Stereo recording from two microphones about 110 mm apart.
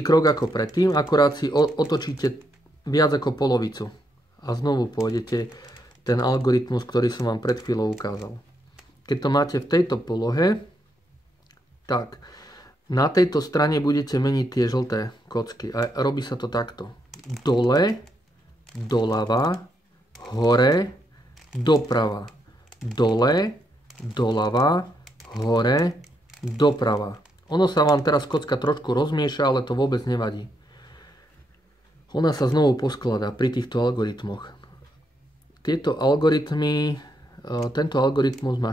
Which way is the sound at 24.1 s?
40° left (ahead or behind).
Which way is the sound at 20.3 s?
35° left (ahead or behind).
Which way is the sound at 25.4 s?
40° left (ahead or behind).